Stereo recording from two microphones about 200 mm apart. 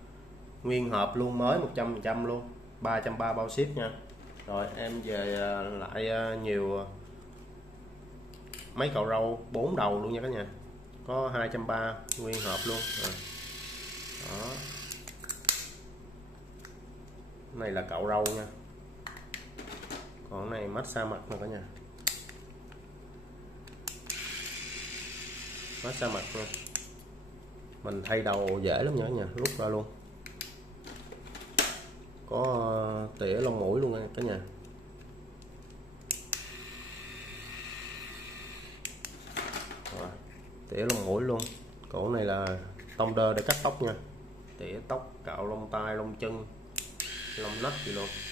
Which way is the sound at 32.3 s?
20° right (ahead or behind).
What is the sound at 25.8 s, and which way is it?
Speech, 10° right (ahead or behind).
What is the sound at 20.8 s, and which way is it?
Speech, 10° right (ahead or behind).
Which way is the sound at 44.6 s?
5° right (ahead or behind).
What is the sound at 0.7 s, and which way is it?
Speech, centre (ahead or behind).